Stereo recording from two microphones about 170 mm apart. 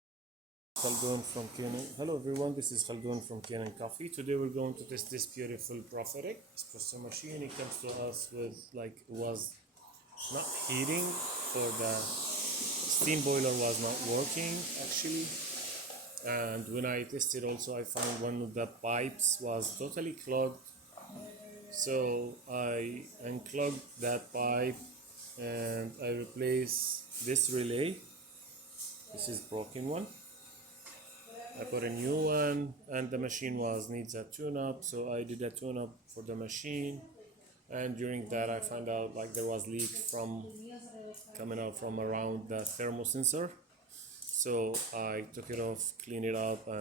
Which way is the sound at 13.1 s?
55° right (ahead or behind).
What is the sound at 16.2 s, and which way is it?
Speech, 60° right (ahead or behind).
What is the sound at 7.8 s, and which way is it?
Speech, 65° right (ahead or behind).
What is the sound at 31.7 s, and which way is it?
Speech, 70° right (ahead or behind).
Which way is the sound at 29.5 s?
35° right (ahead or behind).